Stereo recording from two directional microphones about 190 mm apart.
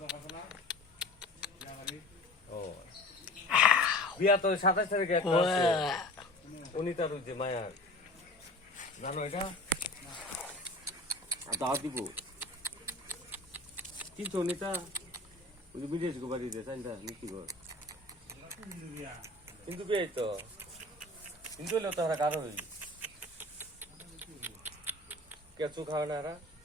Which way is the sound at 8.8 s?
40° left (ahead or behind).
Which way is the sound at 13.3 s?
10° right (ahead or behind).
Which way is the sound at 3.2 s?
5° right (ahead or behind).